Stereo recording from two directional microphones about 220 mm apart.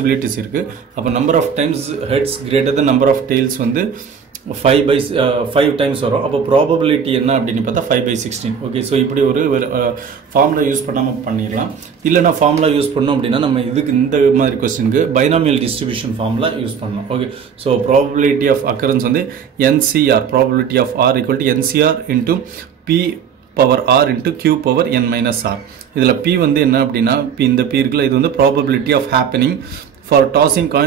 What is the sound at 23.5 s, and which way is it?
Speech, 45° right (ahead or behind).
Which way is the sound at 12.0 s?
35° right (ahead or behind).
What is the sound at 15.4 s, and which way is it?
A man's voice, 25° right (ahead or behind).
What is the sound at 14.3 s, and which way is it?
Speech, 35° right (ahead or behind).